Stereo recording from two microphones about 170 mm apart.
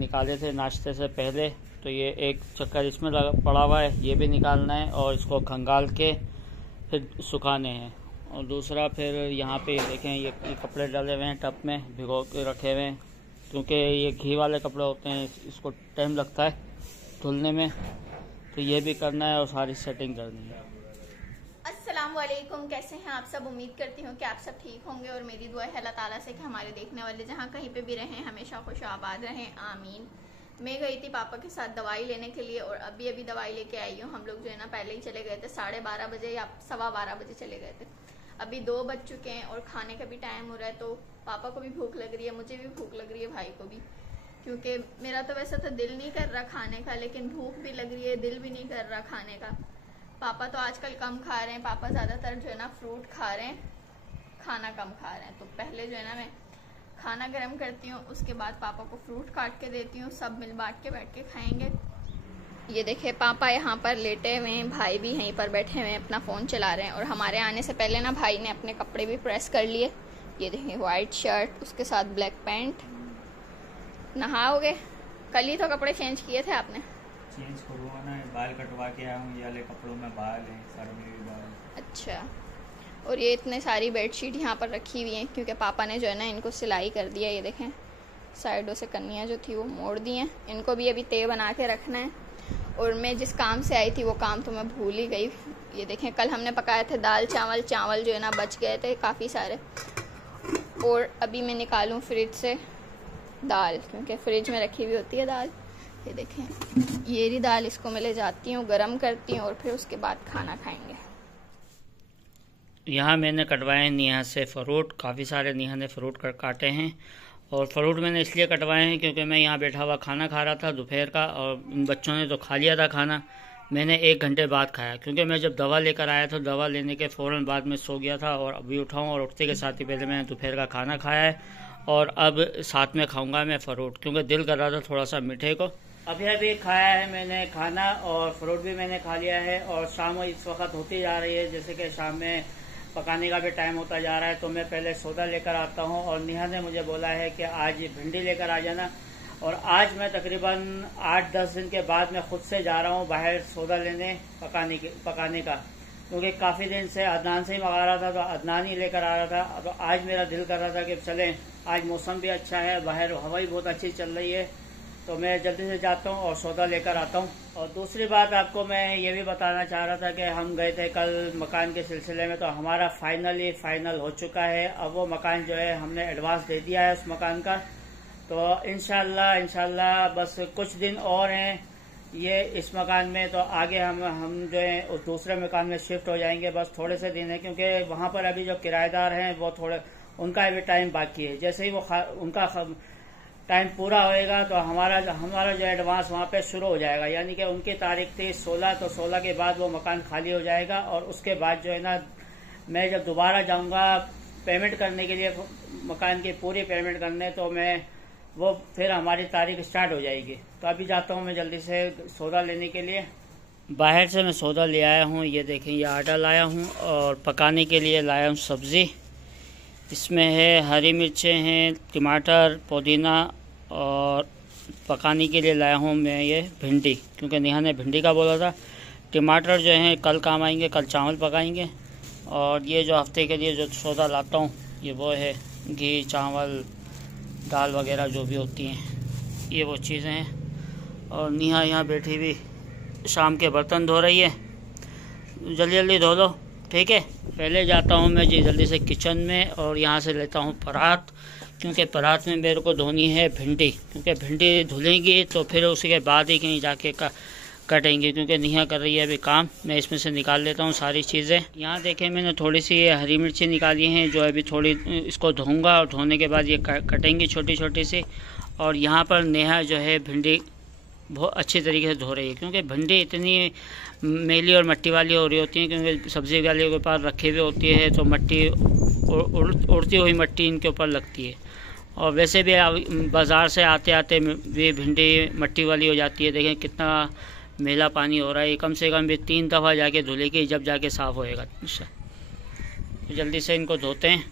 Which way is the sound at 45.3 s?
5° left (ahead or behind).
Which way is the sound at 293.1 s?
5° left (ahead or behind).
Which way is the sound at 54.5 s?
10° left (ahead or behind).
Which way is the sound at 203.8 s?
15° left (ahead or behind).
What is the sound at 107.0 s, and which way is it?
A woman's voice, centre (ahead or behind).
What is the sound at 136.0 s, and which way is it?
Speech, 10° left (ahead or behind).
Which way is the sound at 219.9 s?
5° right (ahead or behind).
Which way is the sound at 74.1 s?
5° right (ahead or behind).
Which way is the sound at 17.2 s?
20° left (ahead or behind).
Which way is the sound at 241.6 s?
15° right (ahead or behind).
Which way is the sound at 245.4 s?
5° right (ahead or behind).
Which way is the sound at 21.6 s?
5° left (ahead or behind).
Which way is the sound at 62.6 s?
Centre (ahead or behind).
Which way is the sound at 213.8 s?
10° right (ahead or behind).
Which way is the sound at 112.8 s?
Centre (ahead or behind).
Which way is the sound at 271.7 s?
5° right (ahead or behind).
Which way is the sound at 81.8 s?
5° left (ahead or behind).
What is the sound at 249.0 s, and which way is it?
Speech, 5° left (ahead or behind).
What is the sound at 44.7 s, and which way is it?
Speech, 10° left (ahead or behind).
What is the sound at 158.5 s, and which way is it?
A man's voice, 15° left (ahead or behind).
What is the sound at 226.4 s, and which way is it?
Speech, 10° right (ahead or behind).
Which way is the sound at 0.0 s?
20° left (ahead or behind).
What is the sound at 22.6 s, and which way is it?
A woman's voice, 5° left (ahead or behind).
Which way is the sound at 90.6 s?
5° right (ahead or behind).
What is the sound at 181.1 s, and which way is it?
A man's voice, 15° left (ahead or behind).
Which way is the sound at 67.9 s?
5° right (ahead or behind).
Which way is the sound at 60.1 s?
10° left (ahead or behind).